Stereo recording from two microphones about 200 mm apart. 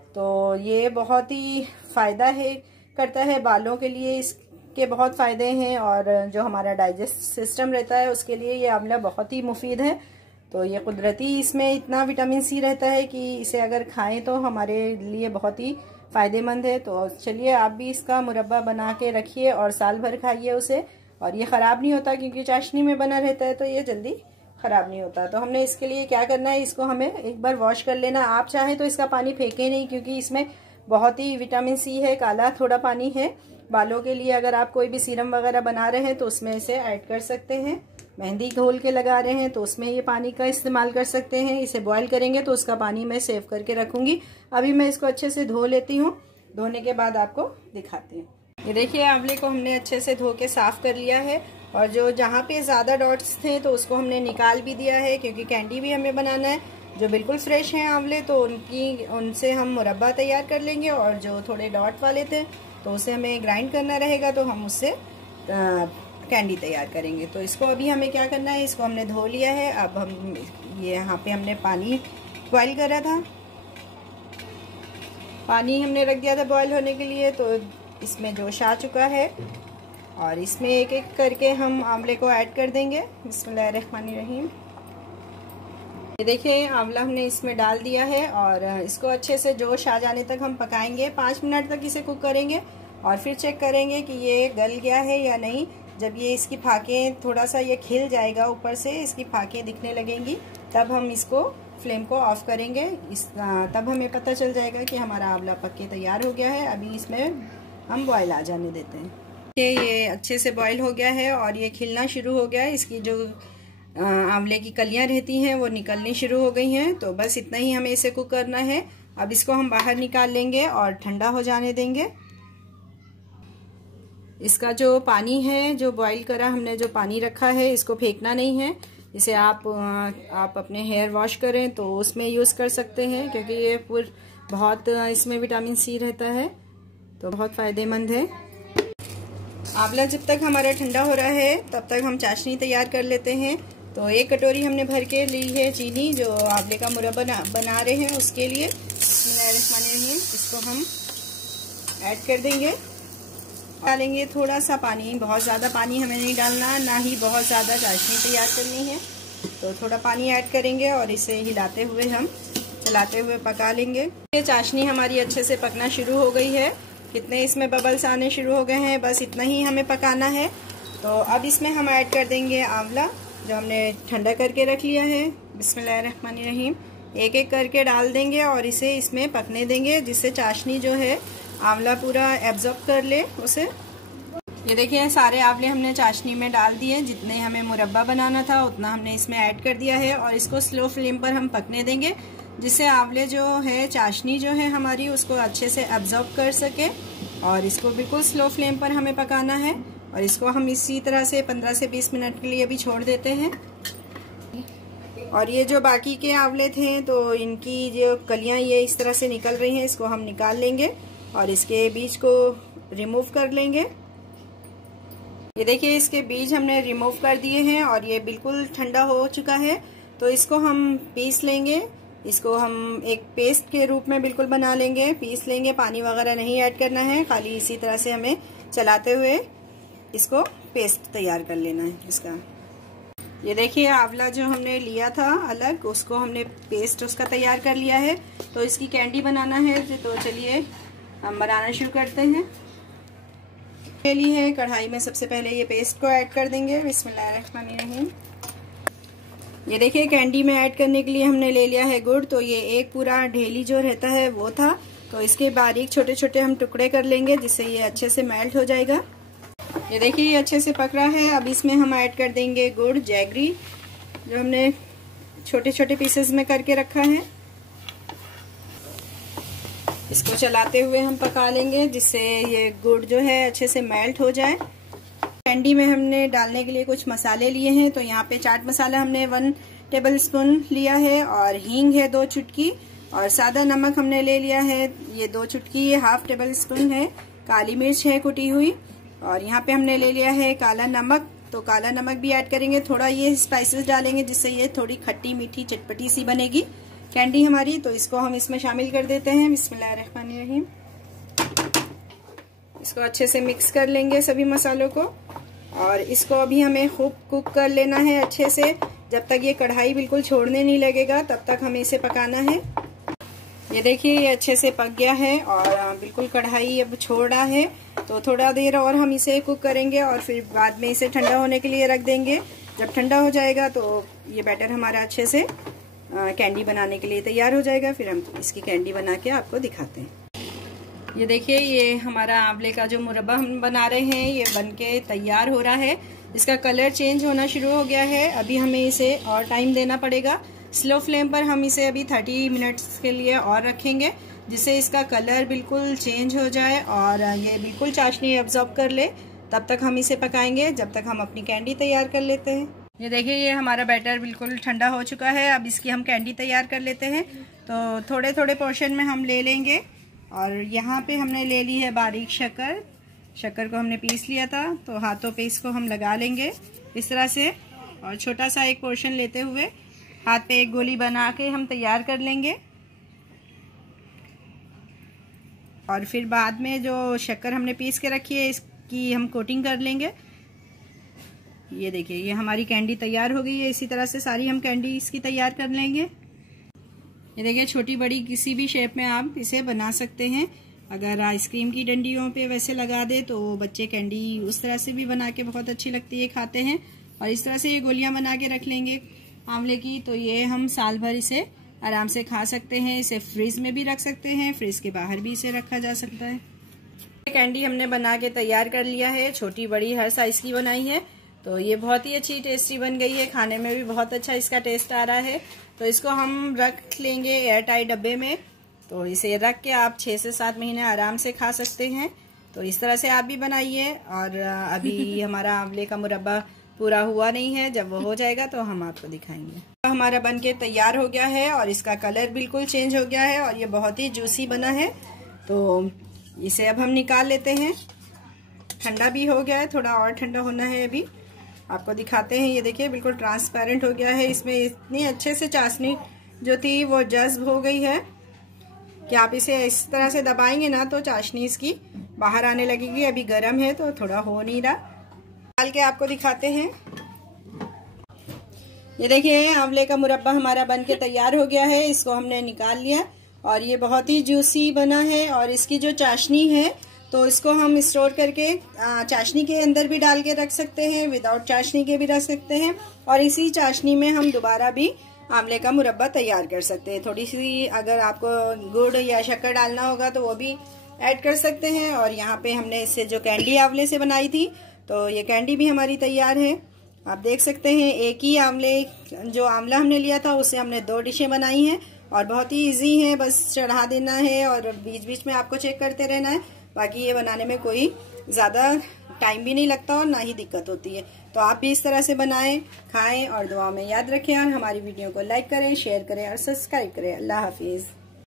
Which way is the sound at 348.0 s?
40° left (ahead or behind).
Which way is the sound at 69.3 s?
40° left (ahead or behind).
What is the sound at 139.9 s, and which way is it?
A woman's voice, 35° left (ahead or behind).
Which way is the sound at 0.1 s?
25° right (ahead or behind).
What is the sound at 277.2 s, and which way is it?
A woman's voice, 30° left (ahead or behind).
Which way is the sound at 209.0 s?
35° left (ahead or behind).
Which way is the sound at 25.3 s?
25° right (ahead or behind).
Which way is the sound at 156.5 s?
40° left (ahead or behind).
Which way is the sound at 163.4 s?
40° left (ahead or behind).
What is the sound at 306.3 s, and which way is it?
Speech, 45° left (ahead or behind).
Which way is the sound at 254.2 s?
35° left (ahead or behind).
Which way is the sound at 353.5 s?
5° left (ahead or behind).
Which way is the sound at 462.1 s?
30° left (ahead or behind).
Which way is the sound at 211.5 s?
30° left (ahead or behind).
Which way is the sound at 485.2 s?
40° left (ahead or behind).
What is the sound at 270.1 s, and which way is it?
Speech, 35° left (ahead or behind).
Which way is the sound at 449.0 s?
45° left (ahead or behind).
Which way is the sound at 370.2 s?
15° left (ahead or behind).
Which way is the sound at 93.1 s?
40° left (ahead or behind).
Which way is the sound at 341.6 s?
50° left (ahead or behind).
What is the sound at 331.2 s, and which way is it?
Speech, 40° left (ahead or behind).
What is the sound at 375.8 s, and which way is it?
A woman's voice, centre (ahead or behind).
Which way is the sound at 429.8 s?
40° left (ahead or behind).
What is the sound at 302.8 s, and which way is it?
Speech, 45° left (ahead or behind).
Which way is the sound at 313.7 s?
40° left (ahead or behind).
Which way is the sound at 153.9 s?
35° left (ahead or behind).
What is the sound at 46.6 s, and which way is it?
Speech, 30° right (ahead or behind).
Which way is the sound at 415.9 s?
20° left (ahead or behind).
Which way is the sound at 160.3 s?
30° left (ahead or behind).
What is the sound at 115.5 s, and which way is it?
Speech, 40° left (ahead or behind).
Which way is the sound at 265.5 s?
45° left (ahead or behind).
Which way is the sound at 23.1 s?
20° right (ahead or behind).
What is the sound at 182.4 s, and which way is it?
Speech, 40° left (ahead or behind).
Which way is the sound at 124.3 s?
25° left (ahead or behind).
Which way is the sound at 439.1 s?
45° left (ahead or behind).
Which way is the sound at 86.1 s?
40° left (ahead or behind).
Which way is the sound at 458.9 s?
35° left (ahead or behind).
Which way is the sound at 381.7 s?
Centre (ahead or behind).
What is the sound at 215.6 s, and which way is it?
A woman's voice, 35° left (ahead or behind).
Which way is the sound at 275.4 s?
30° left (ahead or behind).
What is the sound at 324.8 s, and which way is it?
A woman's voice, 45° left (ahead or behind).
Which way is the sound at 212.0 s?
40° left (ahead or behind).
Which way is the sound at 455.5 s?
40° left (ahead or behind).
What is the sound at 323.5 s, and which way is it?
A woman's voice, 45° left (ahead or behind).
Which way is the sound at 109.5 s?
40° left (ahead or behind).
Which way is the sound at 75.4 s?
40° left (ahead or behind).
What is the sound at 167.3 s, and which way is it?
A woman's voice, 40° left (ahead or behind).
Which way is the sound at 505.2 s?
20° left (ahead or behind).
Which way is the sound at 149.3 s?
45° left (ahead or behind).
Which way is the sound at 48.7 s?
45° left (ahead or behind).